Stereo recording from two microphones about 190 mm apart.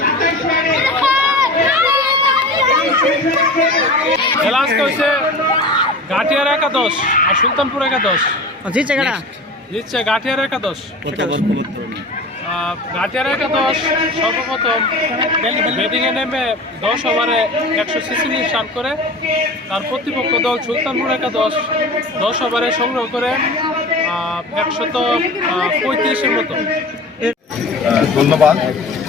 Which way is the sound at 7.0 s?
45° left (ahead or behind).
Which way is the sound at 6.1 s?
Centre (ahead or behind).